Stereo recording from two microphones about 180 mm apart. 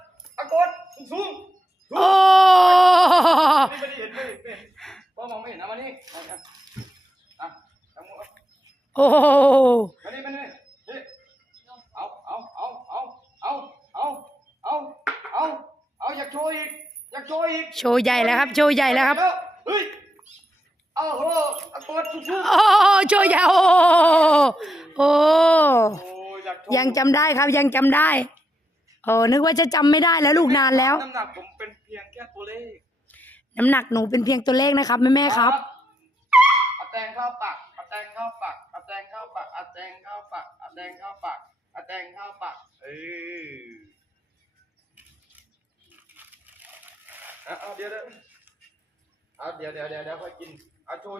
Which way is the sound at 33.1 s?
10° left (ahead or behind).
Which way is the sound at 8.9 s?
10° left (ahead or behind).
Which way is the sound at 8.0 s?
15° right (ahead or behind).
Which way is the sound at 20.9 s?
20° right (ahead or behind).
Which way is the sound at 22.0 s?
Centre (ahead or behind).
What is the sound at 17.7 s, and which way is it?
Speech, centre (ahead or behind).